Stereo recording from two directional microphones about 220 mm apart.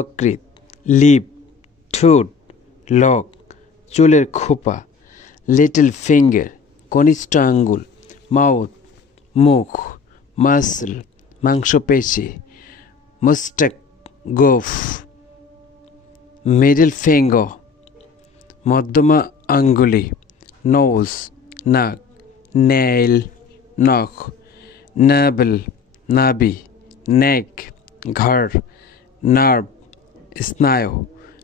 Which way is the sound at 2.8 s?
35° left (ahead or behind).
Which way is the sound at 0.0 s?
30° left (ahead or behind).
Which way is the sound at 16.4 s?
35° left (ahead or behind).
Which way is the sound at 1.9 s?
30° left (ahead or behind).